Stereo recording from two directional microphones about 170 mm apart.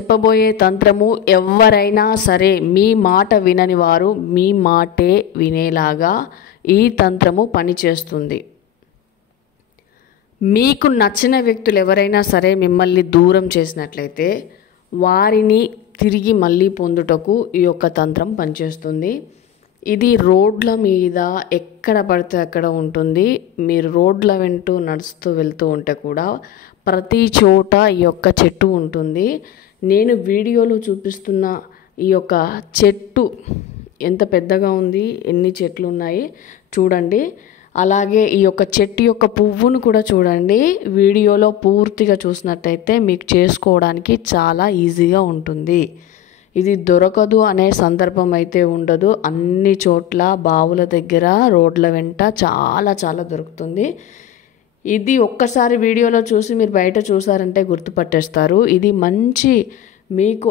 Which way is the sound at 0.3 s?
65° left (ahead or behind).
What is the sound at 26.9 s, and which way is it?
A woman's voice, 65° left (ahead or behind).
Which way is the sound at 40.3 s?
55° left (ahead or behind).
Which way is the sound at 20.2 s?
65° left (ahead or behind).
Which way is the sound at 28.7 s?
50° left (ahead or behind).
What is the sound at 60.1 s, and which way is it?
Speech, 40° left (ahead or behind).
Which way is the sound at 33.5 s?
55° left (ahead or behind).